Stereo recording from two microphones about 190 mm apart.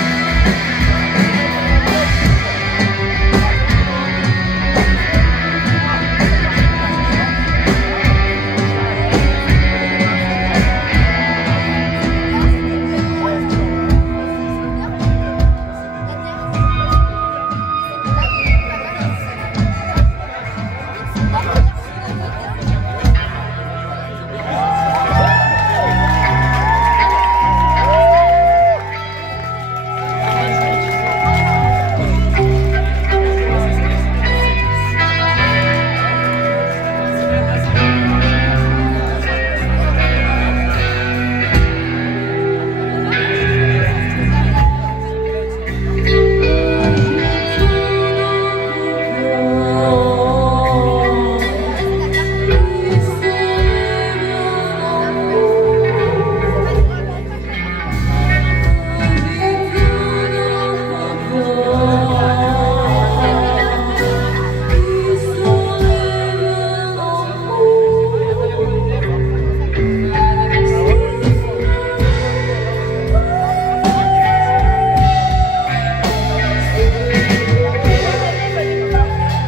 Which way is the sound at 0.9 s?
50° right (ahead or behind).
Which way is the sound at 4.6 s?
50° right (ahead or behind).